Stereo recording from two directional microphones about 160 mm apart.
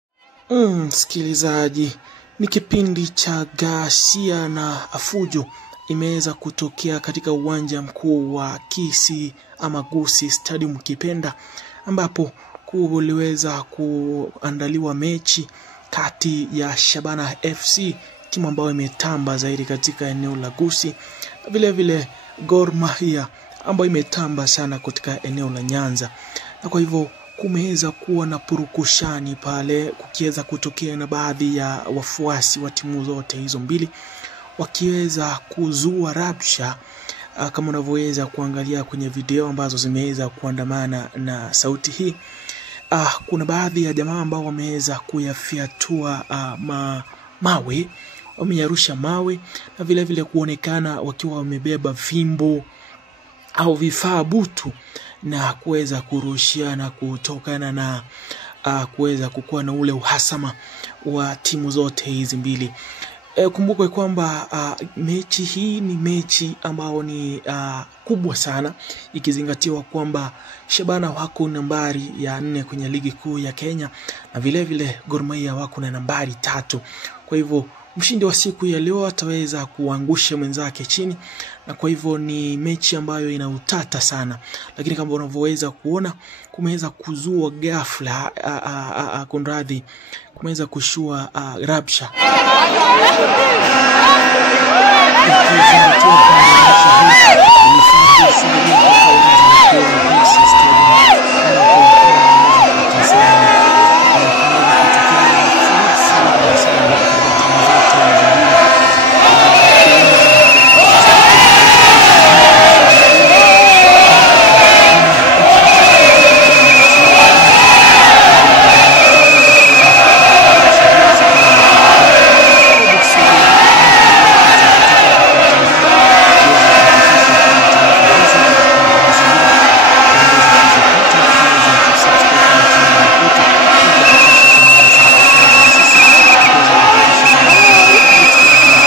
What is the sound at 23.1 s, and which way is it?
Speech, 25° right (ahead or behind).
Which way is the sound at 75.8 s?
30° right (ahead or behind).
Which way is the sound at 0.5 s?
15° right (ahead or behind).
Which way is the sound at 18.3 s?
30° right (ahead or behind).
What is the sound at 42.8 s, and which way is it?
Speech, 25° right (ahead or behind).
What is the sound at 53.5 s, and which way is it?
Speech, 20° right (ahead or behind).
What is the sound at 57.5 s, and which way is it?
Speech, 30° right (ahead or behind).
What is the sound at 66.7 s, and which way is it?
Speech, 10° right (ahead or behind).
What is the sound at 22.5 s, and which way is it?
Speech, 15° right (ahead or behind).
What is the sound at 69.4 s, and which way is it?
Speech, 15° right (ahead or behind).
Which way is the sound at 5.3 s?
15° right (ahead or behind).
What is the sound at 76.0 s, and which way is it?
Speech, 15° right (ahead or behind).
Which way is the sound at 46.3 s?
25° right (ahead or behind).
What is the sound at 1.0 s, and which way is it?
Speech, 25° right (ahead or behind).